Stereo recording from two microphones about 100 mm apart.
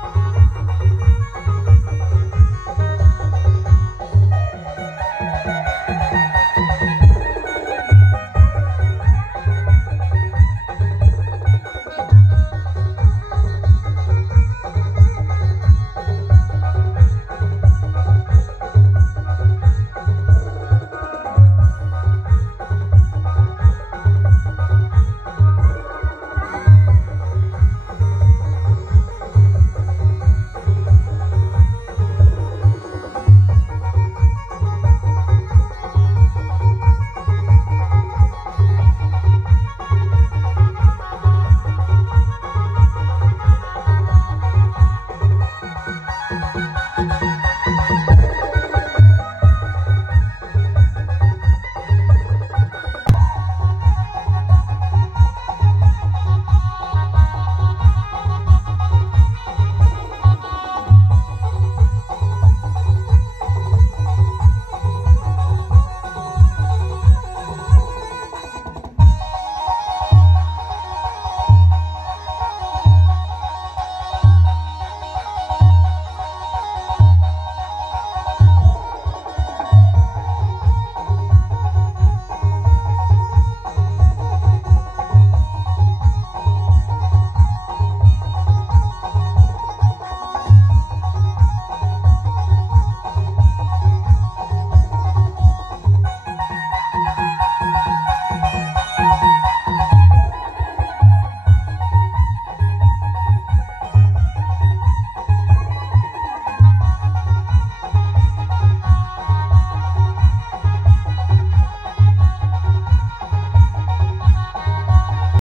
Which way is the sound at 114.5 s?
15° right (ahead or behind).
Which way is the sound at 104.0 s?
25° right (ahead or behind).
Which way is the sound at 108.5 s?
20° right (ahead or behind).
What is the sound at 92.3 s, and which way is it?
Music, 25° right (ahead or behind).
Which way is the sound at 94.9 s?
25° right (ahead or behind).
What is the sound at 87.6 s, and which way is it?
Music, 30° right (ahead or behind).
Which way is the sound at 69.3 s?
25° right (ahead or behind).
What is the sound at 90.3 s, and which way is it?
Music, 25° right (ahead or behind).